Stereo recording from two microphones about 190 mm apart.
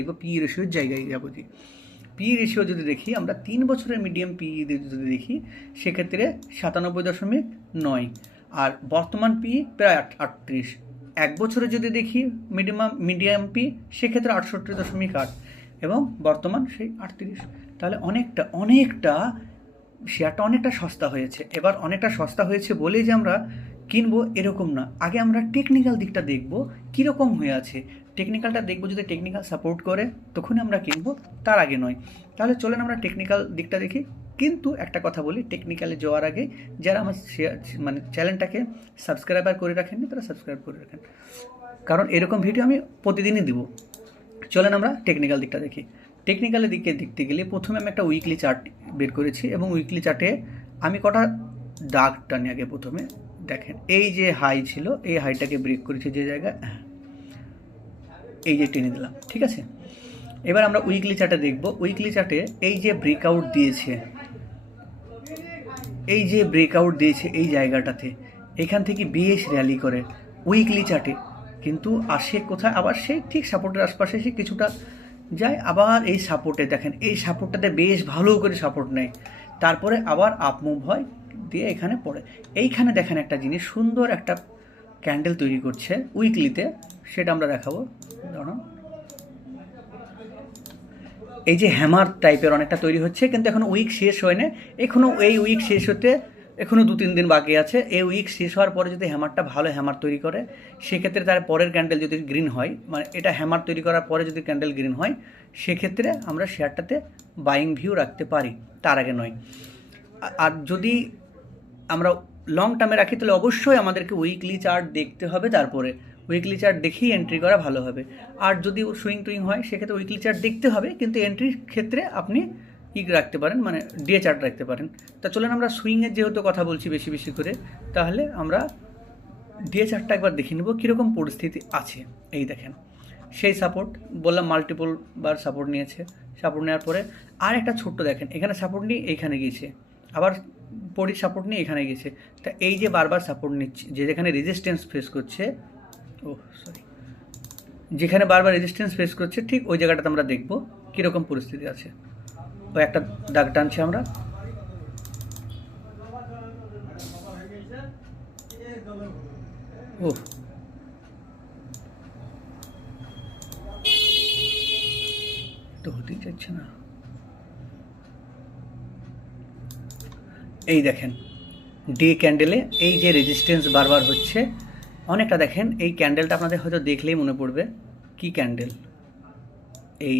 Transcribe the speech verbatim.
P রেশিওর জায়গায় যাব। যে পি রেশিও যদি দেখি আমরা তিন বছরের মিডিয়াম পি যদি দেখি সেক্ষেত্রে সাতানব্বই দশমিক নয়, আর বর্তমান পি প্রায় আটত্রিশ। এক বছরে যদি দেখি মিনিমাম মিডিয়াম পি সেক্ষেত্রে আটষট্টি দশমিক আট এবং বর্তমান সেই আটত্রিশ। তাহলে অনেকটা অনেকটা শেয়ারটা অনেকটা সস্তা হয়েছে। এবার অনেকটা সস্তা হয়েছে বলেই যে আমরা কিনবো এরকম না, আগে আমরা টেকনিক্যাল দিকটা দেখব কীরকম হয়ে আছে। টেকনিক্যালটা দেখবো, যদি টেকনিক্যাল সাপোর্ট করে তখনই আমরা কিনবো, তার আগে নয়। তাহলে চলেন আমরা টেকনিক্যাল দিকটা দেখি। কিন্তু একটা কথা বলি, টেকনিক্যালে যাওয়ার আগে যারা আমার শেয়ার মানে চ্যানেলটাকে সাবস্ক্রাইবার করে রাখেননি তারা সাবস্ক্রাইব করে রাখেন, কারণ এরকম ভিডিও আমি প্রতিদিনই দিব। চলেন আমরা টেকনিক্যাল দিকটা দেখি। টেকনিক্যালের দিকে দেখতে গেলে প্রথমে আমি একটা উইকলি চার্ট বের করেছি এবং উইকলি চার্টে আমি কটা দাগ টানি। আগে প্রথমে দেখেন এই যে হাই ছিল, এই হাইটাকে ব্রেক করেছি যে জায়গায়, এই যে টেনে দিলাম, ঠিক আছে। এবার আমরা উইকলি চার্টে দেখব। উইকলি চার্টে এই যে ব্রেকআউট দিয়েছে, এই যে ব্রেকআউট দিয়েছে এই জায়গাটাতে, এখান থেকে বেশ র্যালি করে উইকলি চার্টে, কিন্তু আসে কোথায় আবার সেই ঠিক সাপোর্টের আশপাশে এসে কিছুটা যায়, আবার এই সাপোর্টে দেখেন এই সাপোর্টটাতে বেশ ভালো করে সাপোর্ট নেয়, তারপরে আবার আপ মুভ হয় দিয়ে এখানে পড়ে। এইখানে দেখেন একটা জিনিস সুন্দর একটা ক্যান্ডেল তৈরি করছে উইকলিতে, সেটা আমরা দেখাবো। ধরুন এই যে হ্যামার টাইপের অনেকটা তৈরি হচ্ছে, কিন্তু এখনও উইক শেষ হয় না, এখনও এই উইক শেষ হতে এখনও দু তিন দিন বাকি আছে। এই উইক শেষ হওয়ার পরে যদি হ্যামারটা ভালো হ্যামার তৈরি করে সেক্ষেত্রে তার পরের ক্যান্ডেল যদি গ্রিন হয়, মানে এটা হ্যামার তৈরি করার পরে যদি ক্যান্ডেল গ্রিন হয় সেক্ষেত্রে আমরা শেয়ারটাতে বাইং ভিউ রাখতে পারি, তার আগে নয়। আর যদি আমরা লং টার্মে রাখি তাহলে অবশ্যই আমাদেরকে উইকলি চার্ট দেখতে হবে, তারপরে উইকলি চার্ট দেখেই এন্ট্রি করা ভালো হবে। আর যদি সুইং টুইং হয় সেক্ষেত্রে উইকলি চার্ট দেখতে হবে, কিন্তু এন্ট্রির ক্ষেত্রে আপনি ই রাখতে পারেন, মানে ডে চার্ট রাখতে পারেন। তা চলেন আমরা সুইংয়ের যেহেতু কথা বলছি বেশি বেশি করে, তাহলে আমরা ডে চার্টটা একবার দেখে নেব কীরকম পরিস্থিতি আছে। এই দেখেন সেই সাপোর্ট বললাম মাল্টিপল বার সাপোর্ট নিয়েছে, সাপোর্ট নেওয়ার পরে আর একটা ছোট্ট দেখেন এখানে সাপোর্ট নিয়ে এইখানে গিয়েছে, আবার পরি সাপোর্ট নিয়ে এখানে গেছে। তা এই যে বারবার সাপোর্ট নিচ্ছে, যে যেখানে রেজিস্ট্যান্স ফেস করছে, ও সরি যেখানে বারবার রেজিস্ট্যান্স ফেস করছে ঠিক ওই জায়গাটাতে আমরা দেখব কীরকম পরিস্থিতি আছে। ও একটা দাগ টানছে আমরা, ও তো হতেই চাইছে না। এই দেখেন ডে ক্যান্ডেলে এই যে রেজিস্ট্যান্স বারবার হচ্ছে অনেকটা, দেখেন এই ক্যান্ডেলটা আপনাদের হয়তো দেখলেই মনে পড়বে কি ক্যান্ডেল, এই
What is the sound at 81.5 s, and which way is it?
Speech, 10° right (ahead or behind).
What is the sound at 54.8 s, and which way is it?
Speech, 10° right (ahead or behind).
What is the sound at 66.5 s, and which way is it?
Speech, 10° right (ahead or behind).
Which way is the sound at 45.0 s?
10° right (ahead or behind).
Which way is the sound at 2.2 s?
10° right (ahead or behind).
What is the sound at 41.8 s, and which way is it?
Speech, 15° right (ahead or behind).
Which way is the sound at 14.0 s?
10° right (ahead or behind).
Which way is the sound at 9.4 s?
15° right (ahead or behind).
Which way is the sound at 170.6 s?
5° right (ahead or behind).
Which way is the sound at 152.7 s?
5° right (ahead or behind).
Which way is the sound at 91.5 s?
10° right (ahead or behind).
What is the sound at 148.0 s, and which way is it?
A man's voice, 5° right (ahead or behind).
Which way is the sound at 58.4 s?
10° right (ahead or behind).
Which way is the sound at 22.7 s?
10° right (ahead or behind).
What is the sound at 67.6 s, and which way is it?
Speech, 10° right (ahead or behind).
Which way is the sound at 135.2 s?
5° right (ahead or behind).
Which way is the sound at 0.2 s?
10° right (ahead or behind).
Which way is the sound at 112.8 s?
5° right (ahead or behind).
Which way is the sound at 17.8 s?
20° right (ahead or behind).